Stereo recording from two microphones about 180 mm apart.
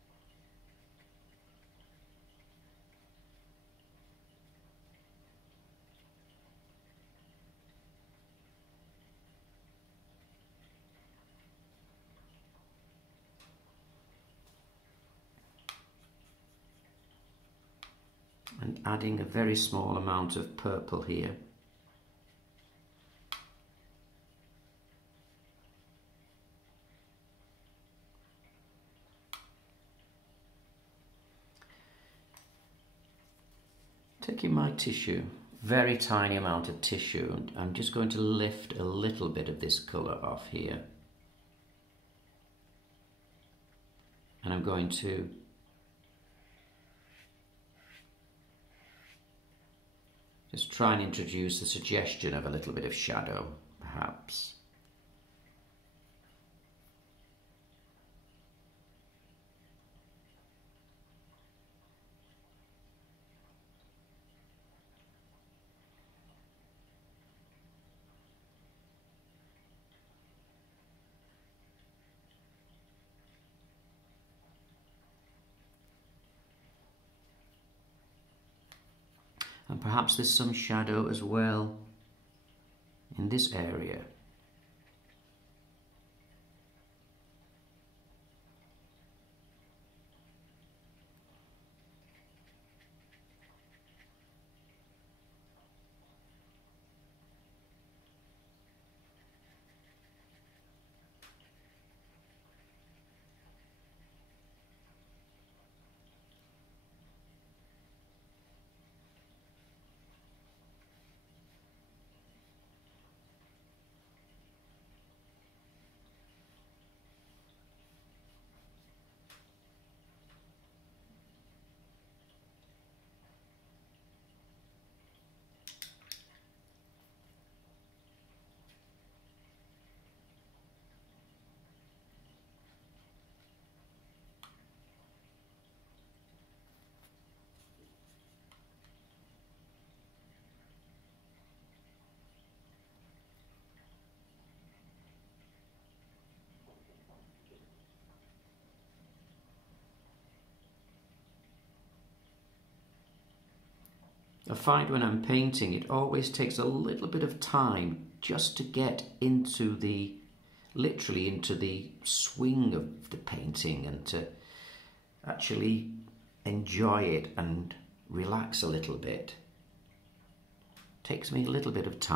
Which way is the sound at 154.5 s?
25° right (ahead or behind).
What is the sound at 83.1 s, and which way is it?
Speech, 20° right (ahead or behind).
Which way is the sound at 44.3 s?
25° right (ahead or behind).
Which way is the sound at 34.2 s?
15° right (ahead or behind).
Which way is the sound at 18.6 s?
15° right (ahead or behind).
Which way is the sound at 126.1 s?
55° left (ahead or behind).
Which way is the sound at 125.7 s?
55° left (ahead or behind).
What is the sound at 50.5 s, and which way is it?
Speech, 30° right (ahead or behind).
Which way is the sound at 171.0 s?
20° right (ahead or behind).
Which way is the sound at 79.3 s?
20° right (ahead or behind).